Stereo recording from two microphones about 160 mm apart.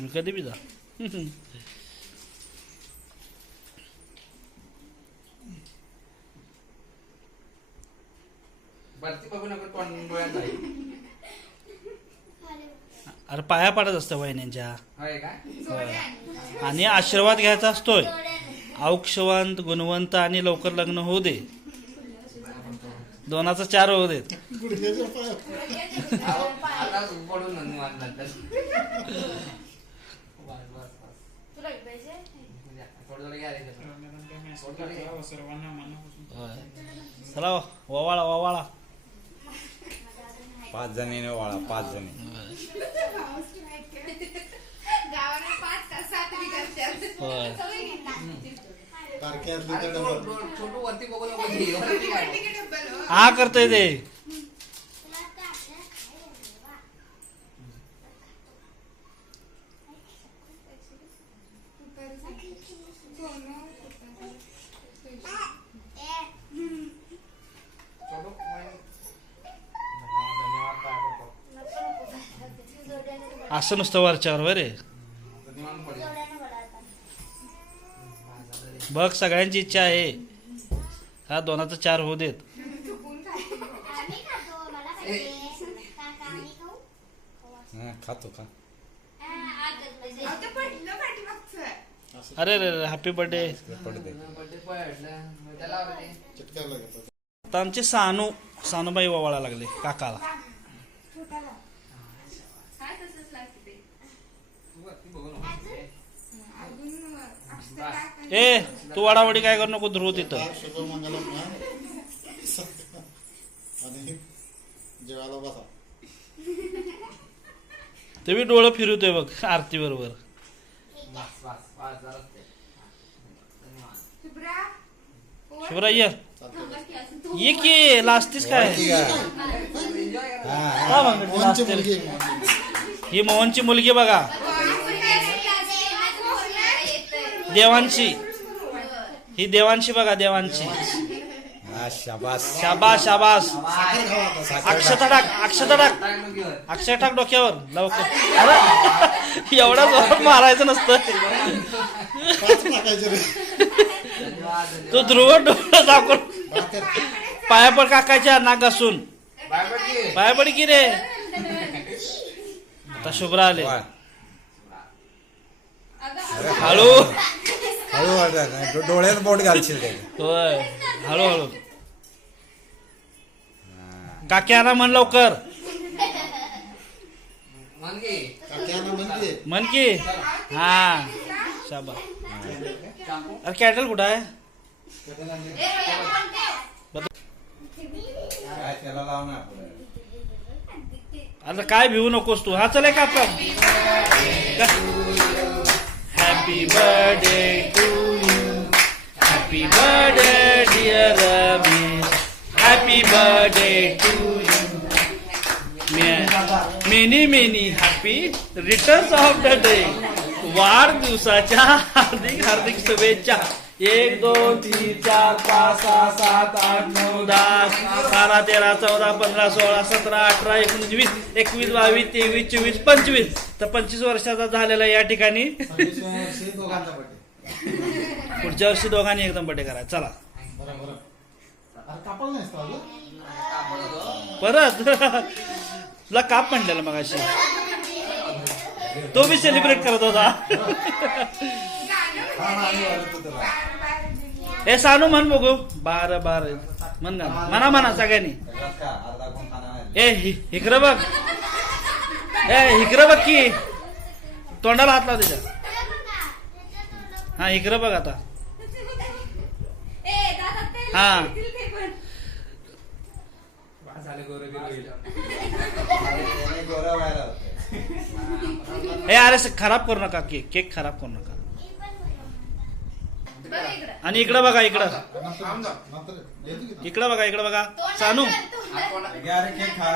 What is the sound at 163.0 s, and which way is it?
Speech, 10° left (ahead or behind).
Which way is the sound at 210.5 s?
Centre (ahead or behind).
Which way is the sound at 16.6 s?
Centre (ahead or behind).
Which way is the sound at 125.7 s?
5° left (ahead or behind).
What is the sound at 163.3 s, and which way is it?
Speech, 5° left (ahead or behind).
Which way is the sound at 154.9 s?
5° left (ahead or behind).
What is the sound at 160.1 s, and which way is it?
Speech, 5° left (ahead or behind).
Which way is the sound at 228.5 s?
10° left (ahead or behind).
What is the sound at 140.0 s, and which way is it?
Speech, centre (ahead or behind).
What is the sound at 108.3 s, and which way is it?
A man's voice, centre (ahead or behind).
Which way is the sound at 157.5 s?
5° left (ahead or behind).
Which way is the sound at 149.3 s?
5° left (ahead or behind).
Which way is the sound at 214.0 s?
10° right (ahead or behind).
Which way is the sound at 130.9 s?
15° left (ahead or behind).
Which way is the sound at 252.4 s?
10° left (ahead or behind).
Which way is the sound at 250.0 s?
5° left (ahead or behind).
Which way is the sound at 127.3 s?
10° left (ahead or behind).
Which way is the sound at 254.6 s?
5° left (ahead or behind).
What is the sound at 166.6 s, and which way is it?
Speech, 5° left (ahead or behind).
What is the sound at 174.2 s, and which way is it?
A man's voice, 10° left (ahead or behind).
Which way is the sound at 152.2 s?
5° left (ahead or behind).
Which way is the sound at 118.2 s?
Centre (ahead or behind).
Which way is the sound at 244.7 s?
5° left (ahead or behind).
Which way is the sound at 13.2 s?
Centre (ahead or behind).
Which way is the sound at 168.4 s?
45° left (ahead or behind).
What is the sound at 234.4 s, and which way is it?
A man's voice, centre (ahead or behind).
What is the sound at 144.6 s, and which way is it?
Speech, centre (ahead or behind).